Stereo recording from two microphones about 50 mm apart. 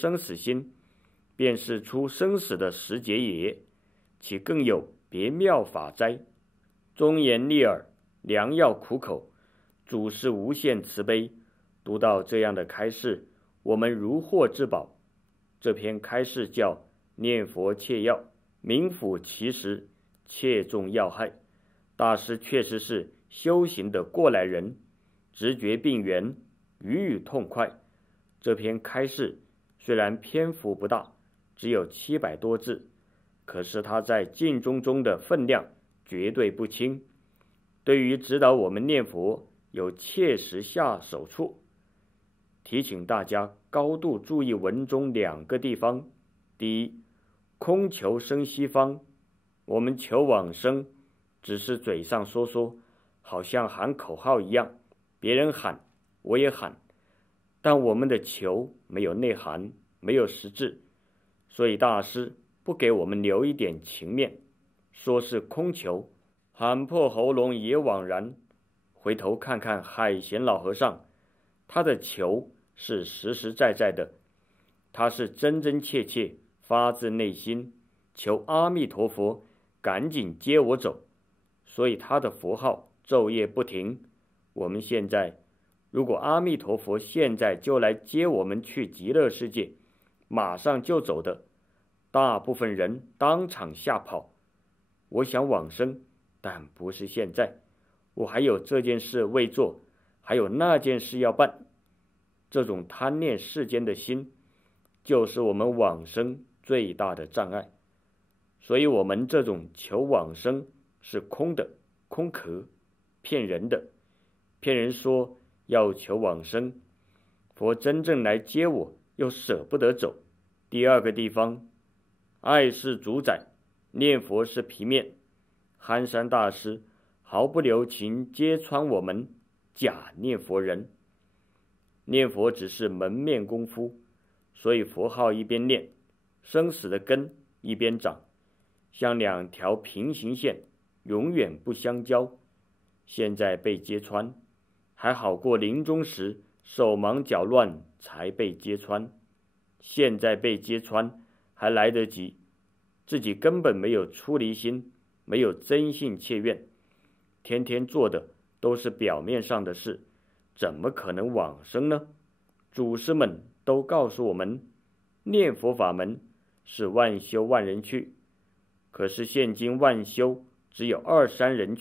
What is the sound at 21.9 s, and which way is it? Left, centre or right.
Speech, left.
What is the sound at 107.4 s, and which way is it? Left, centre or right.
Speech, left.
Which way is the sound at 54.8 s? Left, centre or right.
Left.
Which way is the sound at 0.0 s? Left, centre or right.
Left.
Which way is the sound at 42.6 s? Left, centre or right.
Left.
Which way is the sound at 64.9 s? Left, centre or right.
Left.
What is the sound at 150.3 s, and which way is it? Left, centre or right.
A man's voice, left.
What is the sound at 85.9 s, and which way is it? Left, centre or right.
Speech, left.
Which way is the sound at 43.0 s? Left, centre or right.
Left.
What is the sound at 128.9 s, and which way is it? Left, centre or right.
Speech, left.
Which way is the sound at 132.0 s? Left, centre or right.
Left.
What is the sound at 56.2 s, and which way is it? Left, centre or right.
Speech, left.